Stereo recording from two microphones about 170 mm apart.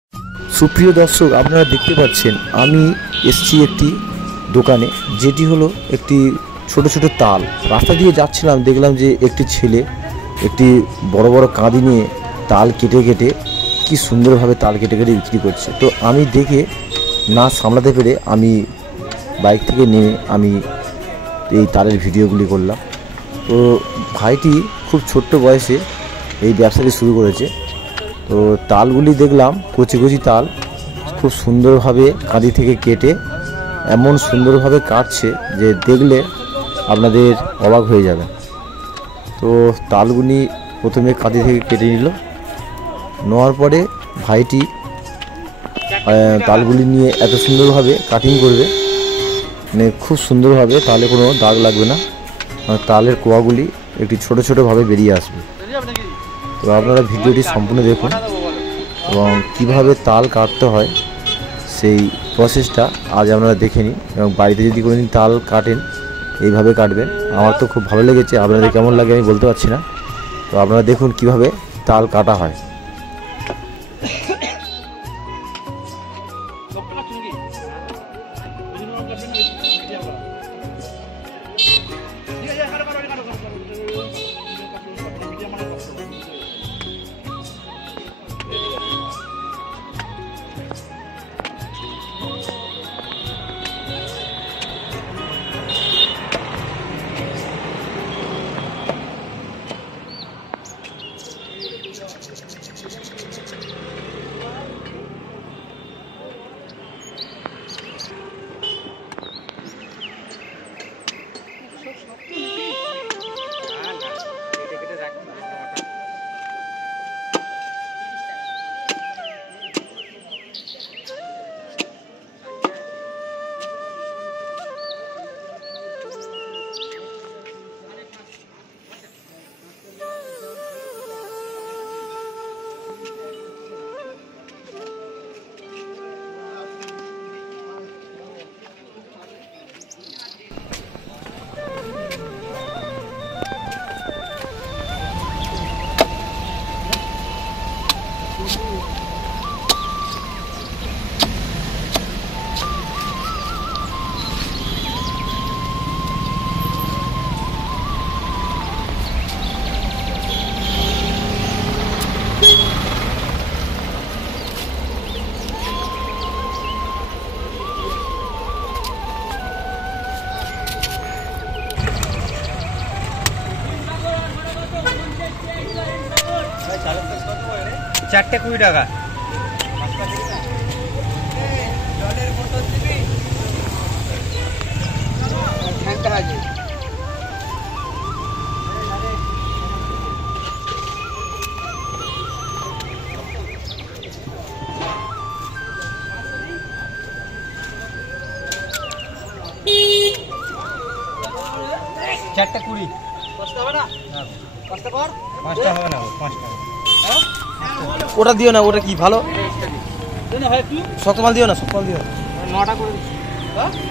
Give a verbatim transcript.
সুপ্রিয় দর্শক, আপনারা দেখতে পাচ্ছেন আমি এসেছি একটি দোকানে, যেটি হলো একটি ছোট ছোট তাল। রাস্তা দিয়ে যাচ্ছিলাম, দেখলাম যে একটি ছেলে একটি বড় বড় কাঁদি নিয়ে তাল কেটে কেটে কি সুন্দরভাবে তাল কেটে কেটে বিক্রি করছে। তো আমি দেখে না সামলাতে পেরে আমি বাইক থেকে নেমে আমি এই তালের ভিডিওগুলি করলাম। তো ভাইটি খুব ছোট্ট বয়সে এই ব্যবসাটি শুরু করেছে। তো তালগুলি দেখলাম কচি কচি তাল খুব সুন্দরভাবে কাঁদি থেকে কেটে এমন সুন্দরভাবে কাটছে যে দেখলে আপনাদের অবাক হয়ে যাবে। তো তালগুলি প্রথমে কাঁদি থেকে কেটে নিল, নেওয়ার পরে ভাইটি তালগুলি নিয়ে এত সুন্দরভাবে কাটিং করবে, মানে খুব সুন্দরভাবে, তাহলে কোনো দাগ লাগবে না, তালের কোয়াগুলি একটি ছোট ছোটোভাবে বেরিয়ে আসবে। তো আপনারা ভিডিওটি সম্পূর্ণ দেখুন এবং কীভাবে তাল কাটতে হয় সেই প্রসেসটা আজ আপনারা দেখে নিন, এবং বাড়িতে যদি কোনোদিন তাল কাটেন এইভাবে কাটবেন। আমার তো খুব ভালো লেগেছে, আপনাদের কেমন লাগে আমি বলতে পারছি না। তো আপনারা দেখুন কিভাবে তাল কাটা হয়। চারটে কুড়ি টাকা। চারটে কুড়ি। পাঁচটা হবে না? পাঁচটা কর। পাঁচটা হবে না, পাঁচটা। ওটা দিও না, ওটা কি ভালো শক্ত মাল দিও না, শক্ত মাল দিও না। নটা করে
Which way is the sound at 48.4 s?
30° right (ahead or behind).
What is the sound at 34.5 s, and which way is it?
Speech, 25° right (ahead or behind).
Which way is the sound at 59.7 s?
25° right (ahead or behind).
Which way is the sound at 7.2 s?
30° right (ahead or behind).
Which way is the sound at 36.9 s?
35° right (ahead or behind).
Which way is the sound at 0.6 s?
55° right (ahead or behind).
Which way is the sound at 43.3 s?
20° right (ahead or behind).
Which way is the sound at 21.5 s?
25° right (ahead or behind).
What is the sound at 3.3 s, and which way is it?
Speech, 20° right (ahead or behind).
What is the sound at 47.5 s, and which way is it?
Speech, 25° right (ahead or behind).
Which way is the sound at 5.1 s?
5° right (ahead or behind).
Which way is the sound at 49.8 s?
25° right (ahead or behind).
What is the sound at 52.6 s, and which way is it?
Speech, 20° right (ahead or behind).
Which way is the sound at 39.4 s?
25° right (ahead or behind).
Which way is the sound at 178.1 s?
50° left (ahead or behind).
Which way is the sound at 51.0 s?
35° right (ahead or behind).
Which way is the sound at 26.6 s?
20° right (ahead or behind).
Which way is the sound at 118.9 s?
Centre (ahead or behind).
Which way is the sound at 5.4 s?
20° right (ahead or behind).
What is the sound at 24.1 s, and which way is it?
Speech, 25° right (ahead or behind).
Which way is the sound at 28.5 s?
25° right (ahead or behind).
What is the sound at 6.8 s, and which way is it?
Speech, 40° right (ahead or behind).